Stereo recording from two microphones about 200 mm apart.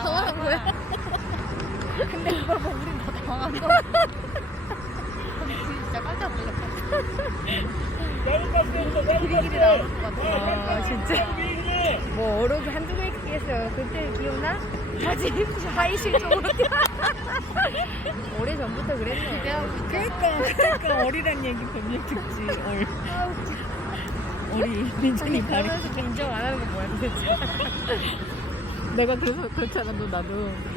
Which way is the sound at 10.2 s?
35° left (ahead or behind).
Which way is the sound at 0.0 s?
15° left (ahead or behind).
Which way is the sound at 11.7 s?
30° left (ahead or behind).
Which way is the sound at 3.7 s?
10° left (ahead or behind).